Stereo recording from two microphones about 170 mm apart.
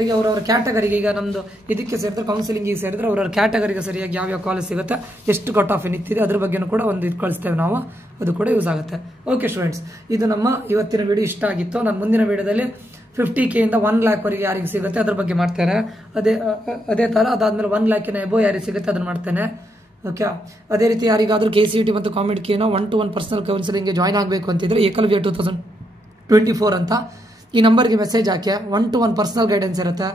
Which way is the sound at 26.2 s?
20° right (ahead or behind).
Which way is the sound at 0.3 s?
20° right (ahead or behind).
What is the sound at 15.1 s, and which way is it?
A woman's voice, 5° right (ahead or behind).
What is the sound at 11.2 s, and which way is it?
Speech, 5° right (ahead or behind).